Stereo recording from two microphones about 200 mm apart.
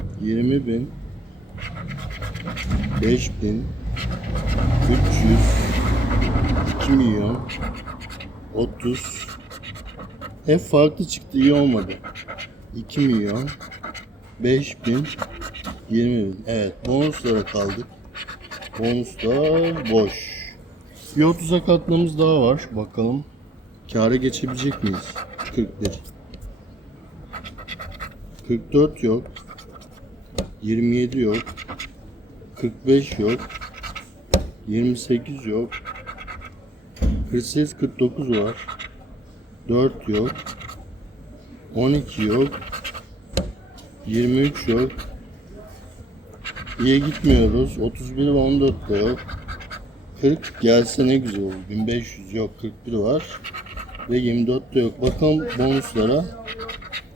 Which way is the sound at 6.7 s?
35° right (ahead or behind).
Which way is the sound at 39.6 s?
30° right (ahead or behind).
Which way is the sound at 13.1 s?
35° right (ahead or behind).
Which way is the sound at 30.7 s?
35° right (ahead or behind).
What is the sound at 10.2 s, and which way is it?
Speech, 35° right (ahead or behind).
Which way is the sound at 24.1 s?
25° right (ahead or behind).